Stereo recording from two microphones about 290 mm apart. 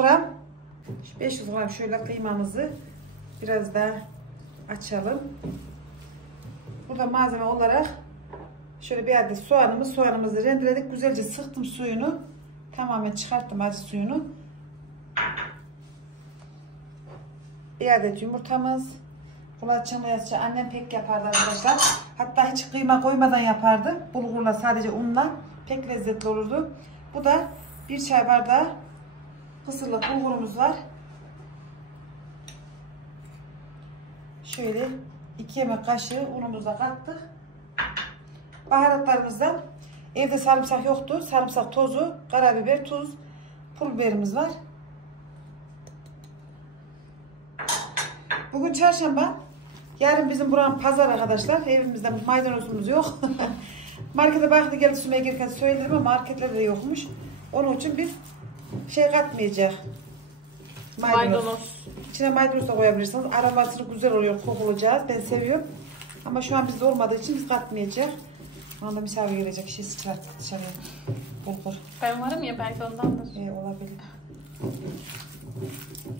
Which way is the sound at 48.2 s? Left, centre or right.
Right.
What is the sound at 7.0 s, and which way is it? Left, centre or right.
A woman's voice, right.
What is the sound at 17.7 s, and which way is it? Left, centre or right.
A woman's voice, right.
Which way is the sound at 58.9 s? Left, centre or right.
Right.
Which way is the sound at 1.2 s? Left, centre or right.
Right.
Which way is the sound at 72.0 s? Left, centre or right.
Centre.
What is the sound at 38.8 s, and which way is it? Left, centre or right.
A woman's voice, right.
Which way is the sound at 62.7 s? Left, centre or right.
Right.